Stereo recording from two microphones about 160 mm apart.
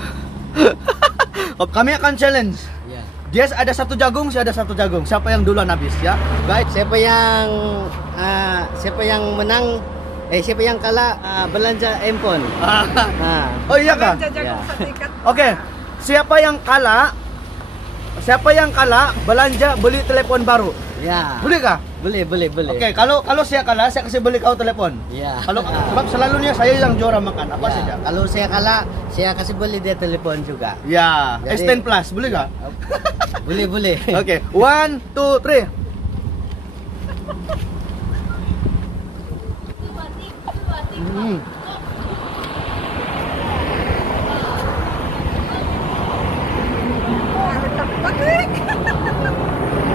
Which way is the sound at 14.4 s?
15° right (ahead or behind).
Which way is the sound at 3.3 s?
5° left (ahead or behind).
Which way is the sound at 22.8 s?
5° left (ahead or behind).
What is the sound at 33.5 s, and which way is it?
Speech, 25° right (ahead or behind).